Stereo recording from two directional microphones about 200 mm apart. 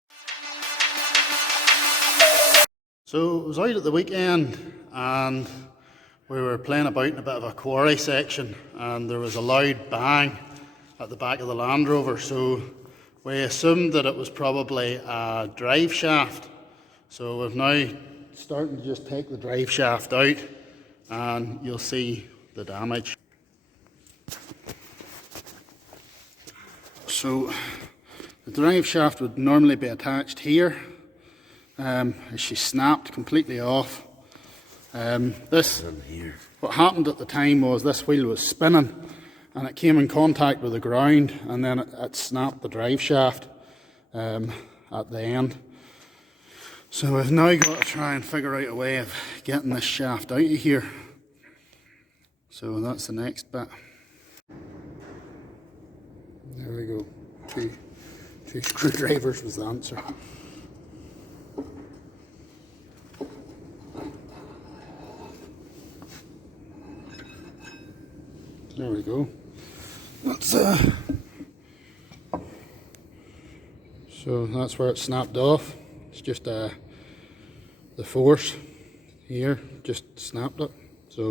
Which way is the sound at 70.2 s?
35° right (ahead or behind).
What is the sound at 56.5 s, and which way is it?
Speech, 15° left (ahead or behind).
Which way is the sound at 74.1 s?
Centre (ahead or behind).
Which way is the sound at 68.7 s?
Centre (ahead or behind).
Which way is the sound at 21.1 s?
Centre (ahead or behind).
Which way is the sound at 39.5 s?
Centre (ahead or behind).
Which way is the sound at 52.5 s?
Centre (ahead or behind).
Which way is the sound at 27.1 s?
Centre (ahead or behind).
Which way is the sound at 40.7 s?
Centre (ahead or behind).